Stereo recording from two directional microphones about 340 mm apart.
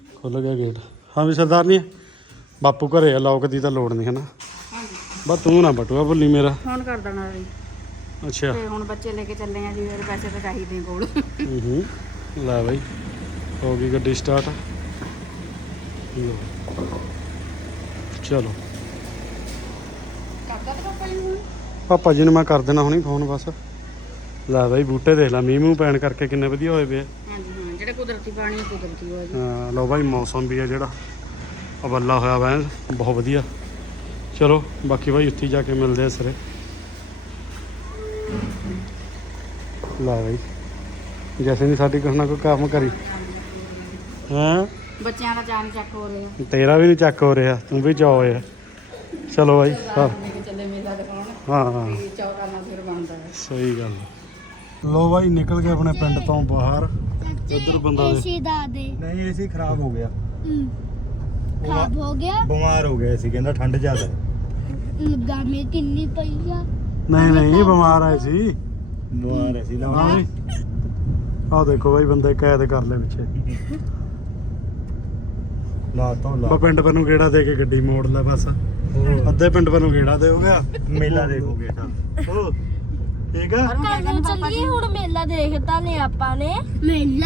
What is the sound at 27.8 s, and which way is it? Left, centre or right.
Speech, right.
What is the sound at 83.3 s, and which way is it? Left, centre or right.
Speech, centre.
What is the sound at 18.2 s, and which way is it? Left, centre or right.
Vehicle, centre.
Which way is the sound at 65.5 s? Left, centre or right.
Centre.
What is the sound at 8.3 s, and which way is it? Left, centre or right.
Speech, centre.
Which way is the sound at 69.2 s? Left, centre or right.
Right.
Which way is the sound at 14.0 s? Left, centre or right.
Centre.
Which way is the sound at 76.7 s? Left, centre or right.
Left.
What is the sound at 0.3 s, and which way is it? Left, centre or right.
A man's voice, centre.